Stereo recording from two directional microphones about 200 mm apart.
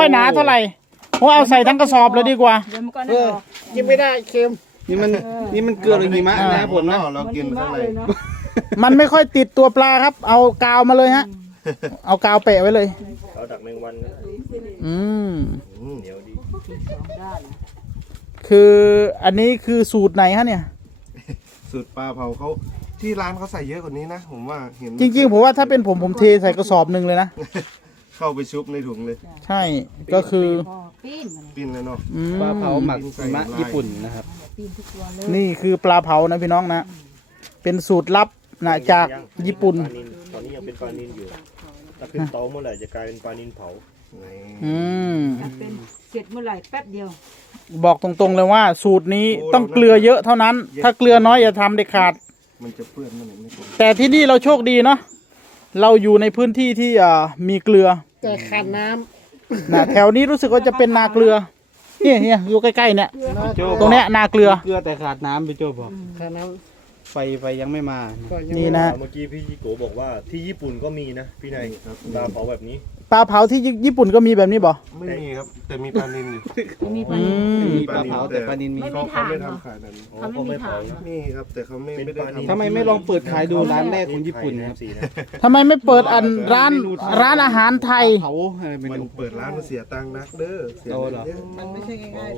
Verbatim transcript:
หนาเท่าไหร่ผมเอาใส่ทั้งกระสอบเลยดีกว่าเดี๋ยวมันก็น่าออกกินไม่ได้เค็มนี่มันนี่มันเกลือหรือหิมะนะผลนะเรากินข้างในมันไม่ค่อยติดตัวปลาครับเอากาวมาเลยฮะเอากาวแปะไว้เลยเอาดักแมงวันอืมเหนียวดีคืออันนี้คือสูตรไหนฮะเนี่ยสูตรปลาเผาเขาที่ร้านเขาใส่เยอะกว่านี้นะผมว่าเห็นจริงๆผมว่าถ้าเป็นผมผมเทใส่กระสอบหนึ่งเลยนะเข้าไปชุบในถุงเลยใช่ก็คือปิ้นเลยเนาะปลาเผาหมักหิมะญี่ปุ่นนะครับนี่คือปลาเผานะพี่น้องนะเป็นสูตรลับนะจากญี่ปุ่นตอนนี้ยังเป็นปลานิลอยู่ถ้าขึ้นโตเมื่อไหร่จะกลายเป็นปลานิลเผาอืมเป็นเสร็จเมื่อไหร่แป๊บเดียวบอกตรงๆเลยว่าสูตรนี้ต้องเกลือเยอะเท่านั้นถ้าเกลือน้อยอย่าทำเด็ดขาดมันจะเปื้อนมันไม่แต่ที่นี่เราโชคดีเนาะเราอยู่ในพื้นที่ที่อ่ามีเกลือแต่ขาดน้ำนะแถวนี้รู้สึกว่าจะเป็นนาเกลือนี่เนี่ยอยู่ใกล้ๆเนี่ยตรงเนี้ยนาเกลือเกลือแต่ขาดน้ำพี่โจบอกขาดน้ำไฟไฟยังไม่มานี่นะเมื่อกี้พี่จิโกบอกว่าที่ญี่ปุ่นก็มีนะพี่นายปลาเผาแบบนี้ปลาเผาที่ญี่ปุ่นก็มีแบบนี้บ่ไม่มีครับแต่มีปลานิลอยู่มีปลานิลมีปลาเผาแต่ปลานิลมีเขาไม่ทำขายแบบนี้เขาไม่เผานี่ครับแต่เขาไม่ได้ทำทำไมไม่ลองเปิดขายดูร้านแรกของญี่ปุ่นครับทำไมไม่เปิดอันร้านร้านอาหารไทยมันเปิดร้านมันเสียตังค์นักเด้อเสียมันไม่ใช่ง่ายๆ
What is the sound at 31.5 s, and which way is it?
Speech, centre (ahead or behind).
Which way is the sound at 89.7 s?
10° left (ahead or behind).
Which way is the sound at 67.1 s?
55° right (ahead or behind).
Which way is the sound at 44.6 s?
5° left (ahead or behind).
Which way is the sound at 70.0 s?
55° left (ahead or behind).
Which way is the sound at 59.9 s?
15° left (ahead or behind).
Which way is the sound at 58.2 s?
45° left (ahead or behind).